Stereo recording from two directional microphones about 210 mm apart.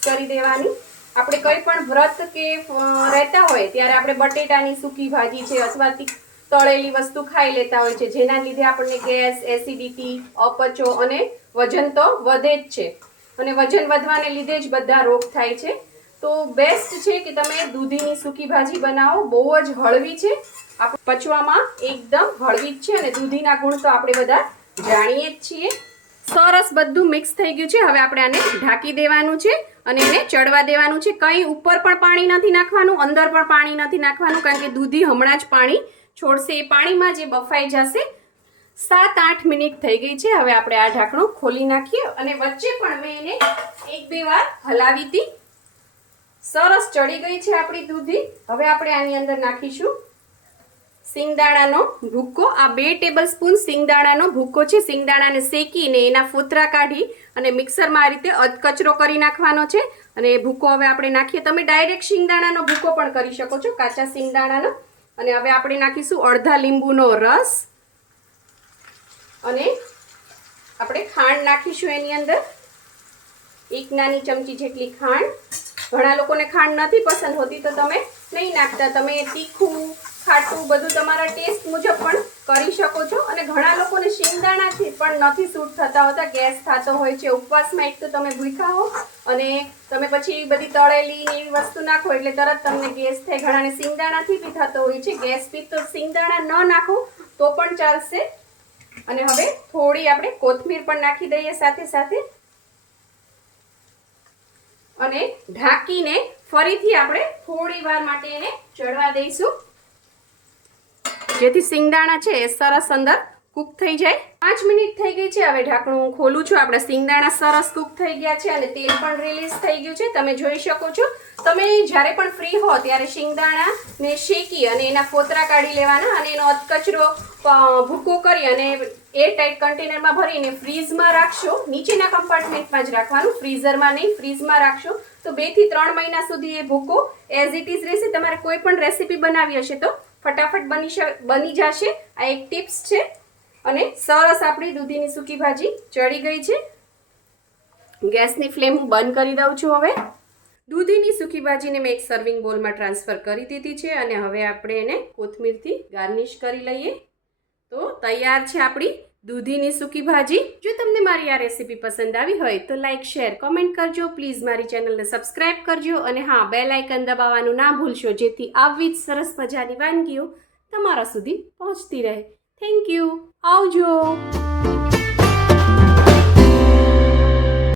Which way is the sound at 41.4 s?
20° right (ahead or behind).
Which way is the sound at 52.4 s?
50° right (ahead or behind).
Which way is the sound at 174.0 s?
Centre (ahead or behind).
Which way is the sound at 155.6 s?
55° right (ahead or behind).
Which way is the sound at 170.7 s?
30° right (ahead or behind).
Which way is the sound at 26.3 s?
35° right (ahead or behind).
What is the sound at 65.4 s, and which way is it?
A woman's voice, 55° right (ahead or behind).